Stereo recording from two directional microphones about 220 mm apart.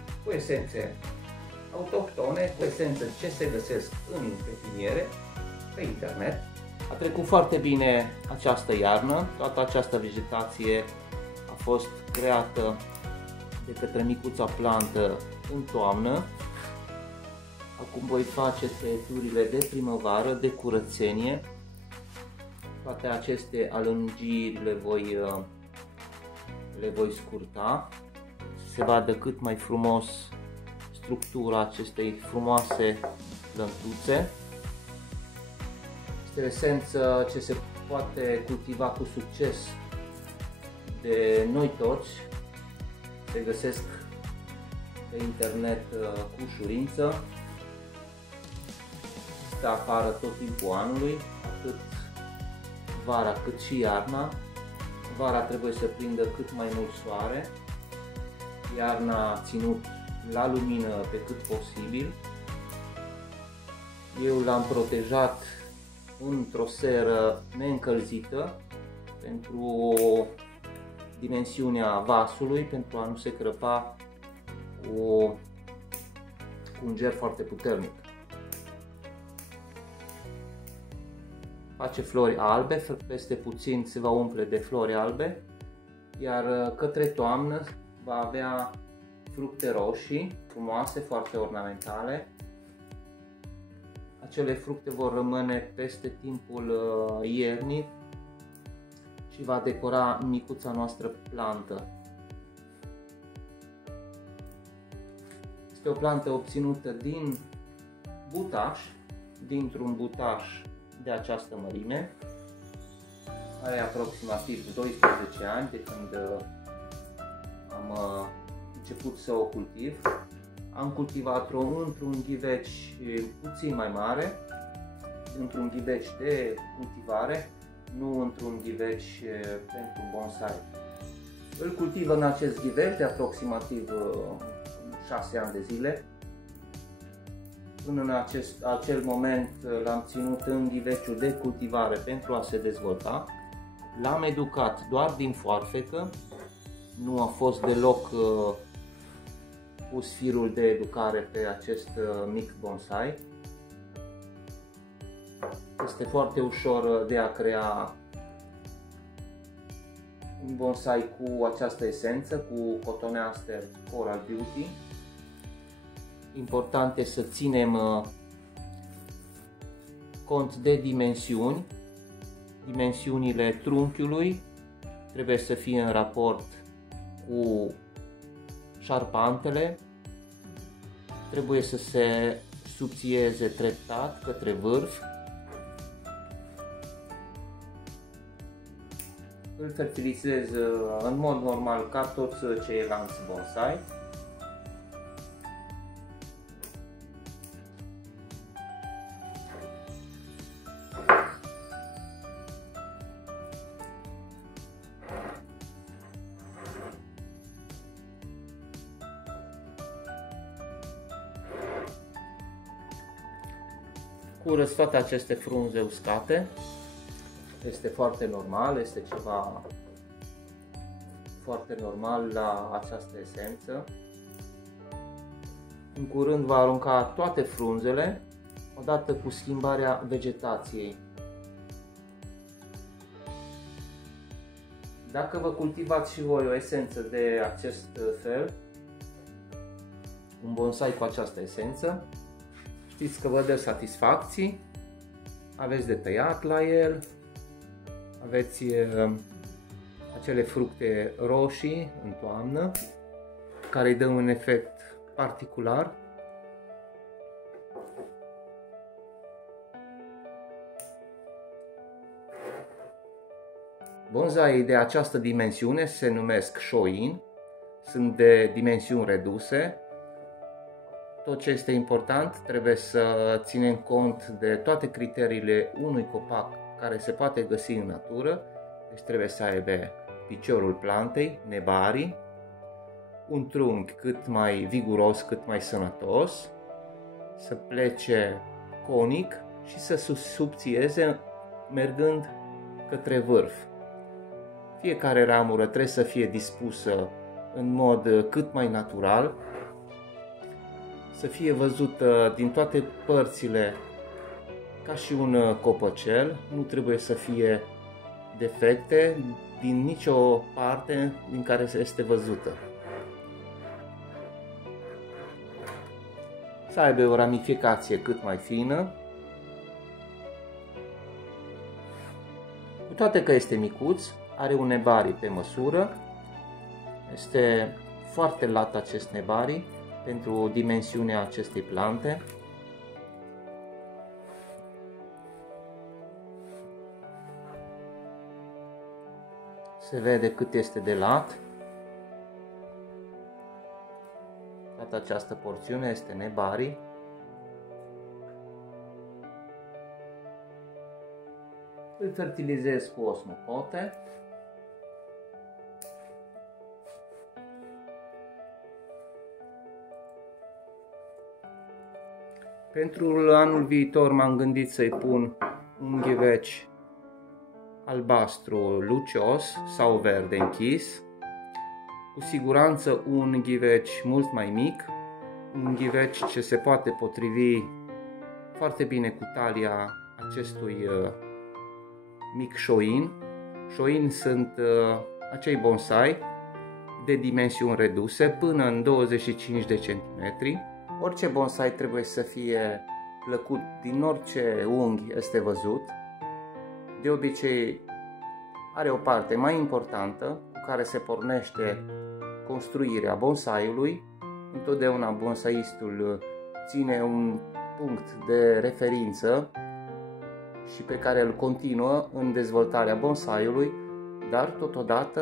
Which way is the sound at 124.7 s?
Centre (ahead or behind).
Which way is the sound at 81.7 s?
15° left (ahead or behind).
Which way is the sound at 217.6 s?
15° left (ahead or behind).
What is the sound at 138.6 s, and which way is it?
Speech, 15° left (ahead or behind).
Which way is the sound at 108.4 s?
15° left (ahead or behind).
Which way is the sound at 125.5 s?
15° left (ahead or behind).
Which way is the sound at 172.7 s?
25° left (ahead or behind).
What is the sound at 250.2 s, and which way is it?
Speech, 50° left (ahead or behind).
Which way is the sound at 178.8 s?
25° left (ahead or behind).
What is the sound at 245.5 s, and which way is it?
Speech, 50° left (ahead or behind).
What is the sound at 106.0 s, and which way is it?
Speech, 20° left (ahead or behind).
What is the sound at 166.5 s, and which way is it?
Speech, 25° left (ahead or behind).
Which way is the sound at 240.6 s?
20° left (ahead or behind).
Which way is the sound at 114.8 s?
20° left (ahead or behind).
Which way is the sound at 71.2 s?
20° left (ahead or behind).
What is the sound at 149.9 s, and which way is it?
Speech, 20° left (ahead or behind).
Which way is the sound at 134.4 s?
Centre (ahead or behind).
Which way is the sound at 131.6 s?
15° left (ahead or behind).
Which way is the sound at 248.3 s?
50° left (ahead or behind).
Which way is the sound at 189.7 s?
20° left (ahead or behind).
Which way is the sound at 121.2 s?
15° left (ahead or behind).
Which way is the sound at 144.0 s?
25° left (ahead or behind).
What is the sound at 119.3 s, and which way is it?
Speech, 15° left (ahead or behind).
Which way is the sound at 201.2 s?
Centre (ahead or behind).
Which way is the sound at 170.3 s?
20° left (ahead or behind).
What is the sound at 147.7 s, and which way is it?
Speech, centre (ahead or behind).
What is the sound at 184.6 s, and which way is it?
Speech, 25° left (ahead or behind).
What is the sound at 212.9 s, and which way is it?
Music, centre (ahead or behind).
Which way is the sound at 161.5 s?
15° left (ahead or behind).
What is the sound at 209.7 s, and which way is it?
Music, centre (ahead or behind).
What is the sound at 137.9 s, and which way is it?
Speech, 15° left (ahead or behind).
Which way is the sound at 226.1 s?
20° left (ahead or behind).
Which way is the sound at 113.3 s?
Centre (ahead or behind).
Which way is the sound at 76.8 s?
15° left (ahead or behind).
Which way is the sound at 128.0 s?
5° left (ahead or behind).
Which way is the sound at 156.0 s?
20° left (ahead or behind).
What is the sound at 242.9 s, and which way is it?
Speech, 40° left (ahead or behind).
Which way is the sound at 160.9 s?
15° left (ahead or behind).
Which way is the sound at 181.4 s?
25° left (ahead or behind).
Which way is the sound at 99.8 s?
20° left (ahead or behind).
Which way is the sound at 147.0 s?
10° left (ahead or behind).